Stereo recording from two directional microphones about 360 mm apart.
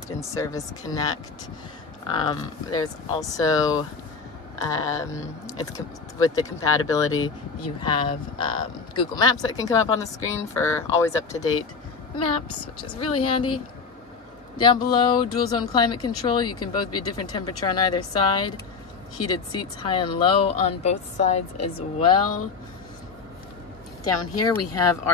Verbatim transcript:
and Service Connect. Um, there's also, um, it's with the compatibility, you have um, Google Maps that can come up on the screen for always up-to-date maps, which is really handy. Down below, dual zone climate control. You can both be a different temperature on either side. Heated seats high and low on both sides as well. Down here we have our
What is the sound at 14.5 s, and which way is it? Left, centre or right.
Speech, centre.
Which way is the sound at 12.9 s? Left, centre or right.
Left.